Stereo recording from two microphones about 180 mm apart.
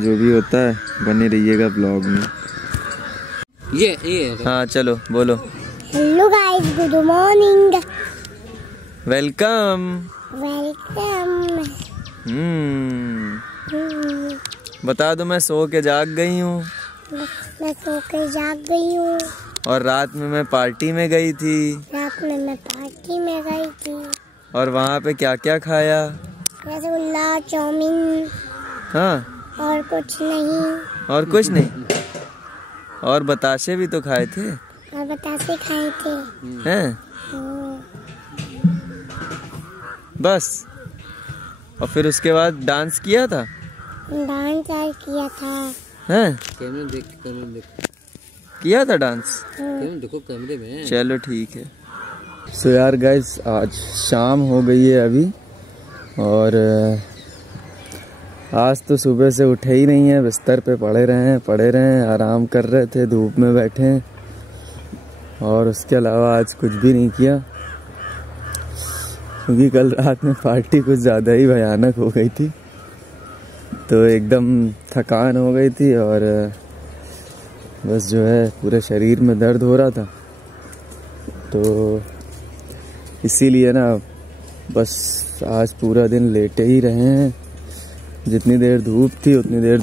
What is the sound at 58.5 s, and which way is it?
Speech, 15° right (ahead or behind).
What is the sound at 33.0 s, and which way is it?
Speech, 10° right (ahead or behind).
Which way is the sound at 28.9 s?
15° right (ahead or behind).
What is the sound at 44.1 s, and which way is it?
Child singing, 25° right (ahead or behind).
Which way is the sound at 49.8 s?
70° right (ahead or behind).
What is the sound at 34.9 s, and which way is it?
Speech, 25° right (ahead or behind).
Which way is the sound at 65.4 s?
20° right (ahead or behind).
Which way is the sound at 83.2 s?
15° right (ahead or behind).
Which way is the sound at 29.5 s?
30° right (ahead or behind).